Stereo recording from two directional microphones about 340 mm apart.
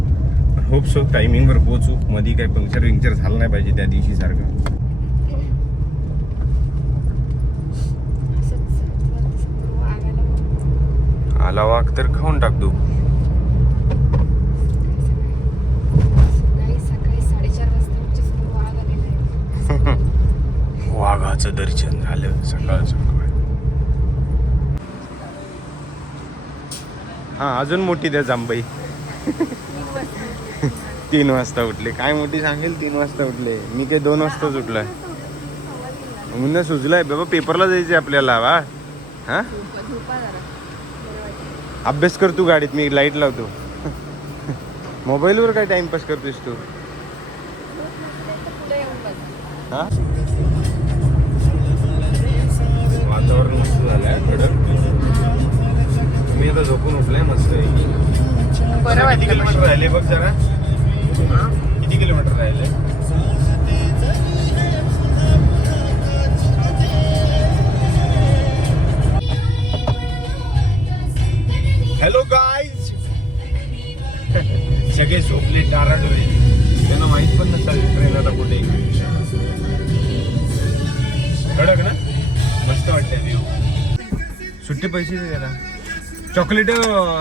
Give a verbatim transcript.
Hope so टायमिंगवर पोहोचू. मध्ये काही पंक्चर विंक्चर झालं नाही पाहिजे त्या दिवशी सारखं. आला वाघ तर खाऊन टाक तू. वाघाचं दर्शन झालं सकाळ सकाळ. हा अजून मोठी द्या जांबाई. तीन वाजता उठले. काय मोठी सांगेल तीन वाजता उठले. मी काही दोन वाजताच उठलोय. ऊन सुजलाय बाबा. पेपरला जायचंय आपल्याला. वा हा अभ्यास कर तू गाडीत. मी लाईट लावतो. मोबाईलवर काय टाइमपास करतोस तू. हा वातावरण मस्त झालंय थोडं. मी आता झोपून उठलाय मस्त. किती किलोमीटर राहिले बघ जरा. किती किलोमीटर राहिले. Hello guys. सगळे झोपले डाराडोळे. त्यांना माहित पण नसतं ट्रेन आता कुठे. कडक ना मस्त वाटतंय. सुट्टे पैसे दे त्याला. चॉकलेट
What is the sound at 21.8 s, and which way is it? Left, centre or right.
Vehicle, centre.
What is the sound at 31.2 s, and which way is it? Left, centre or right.
Speech, centre.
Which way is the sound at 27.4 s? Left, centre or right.
Centre.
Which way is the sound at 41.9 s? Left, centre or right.
Centre.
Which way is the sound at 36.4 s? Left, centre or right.
Centre.